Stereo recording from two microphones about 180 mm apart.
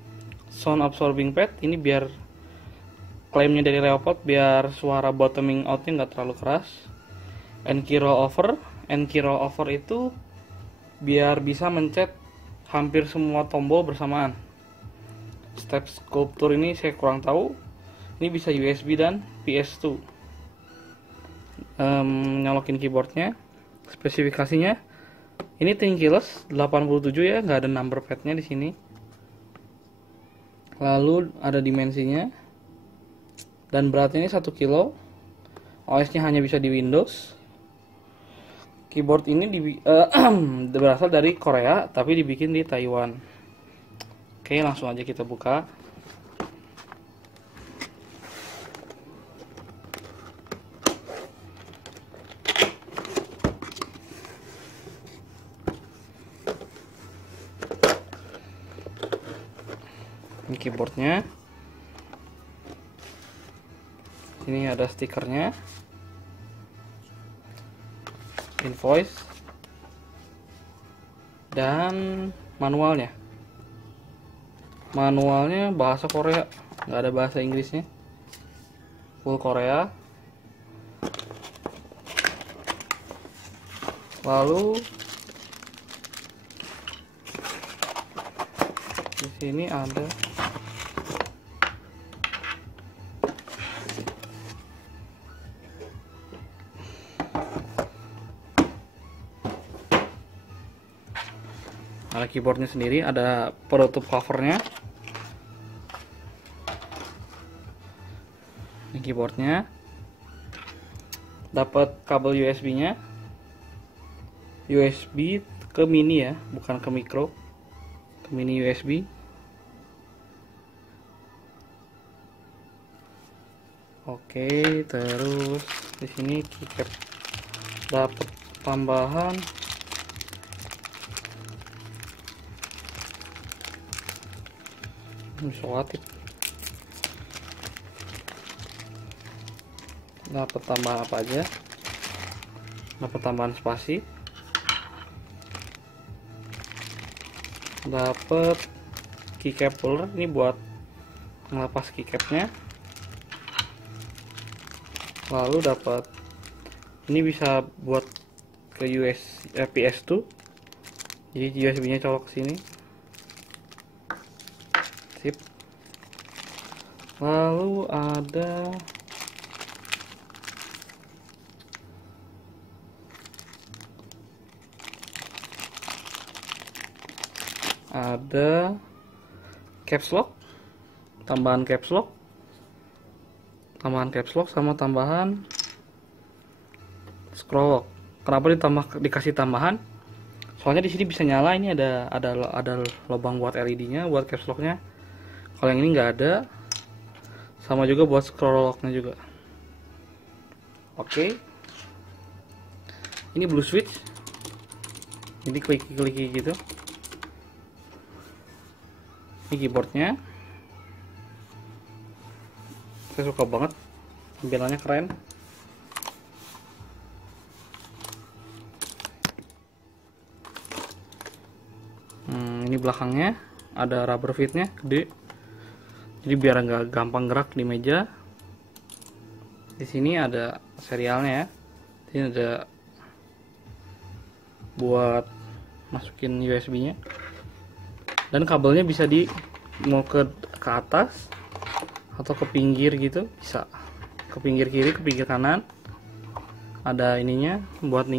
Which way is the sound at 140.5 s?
5° right (ahead or behind).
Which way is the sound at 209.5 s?
10° right (ahead or behind).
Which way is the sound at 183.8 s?
5° right (ahead or behind).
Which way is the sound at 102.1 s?
10° right (ahead or behind).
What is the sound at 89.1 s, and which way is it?
Typewriter, 10° right (ahead or behind).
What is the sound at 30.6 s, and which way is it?
Speech, 20° right (ahead or behind).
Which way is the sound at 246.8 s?
15° right (ahead or behind).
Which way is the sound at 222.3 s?
5° right (ahead or behind).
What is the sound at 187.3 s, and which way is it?
Speech, 10° right (ahead or behind).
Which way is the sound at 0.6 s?
10° right (ahead or behind).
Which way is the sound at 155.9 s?
15° right (ahead or behind).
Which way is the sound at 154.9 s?
Centre (ahead or behind).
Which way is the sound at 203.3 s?
15° right (ahead or behind).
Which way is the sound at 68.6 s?
10° right (ahead or behind).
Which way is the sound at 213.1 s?
15° right (ahead or behind).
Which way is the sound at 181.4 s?
15° right (ahead or behind).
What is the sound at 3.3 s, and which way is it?
Speech, 5° right (ahead or behind).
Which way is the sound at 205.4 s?
15° right (ahead or behind).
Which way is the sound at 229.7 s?
5° left (ahead or behind).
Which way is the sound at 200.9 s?
15° right (ahead or behind).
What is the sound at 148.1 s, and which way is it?
Speech, 10° right (ahead or behind).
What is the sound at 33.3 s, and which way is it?
Speech, 20° right (ahead or behind).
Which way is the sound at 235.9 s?
30° right (ahead or behind).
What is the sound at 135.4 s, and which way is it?
Crumpling, 15° right (ahead or behind).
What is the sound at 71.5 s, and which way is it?
Speech, 5° right (ahead or behind).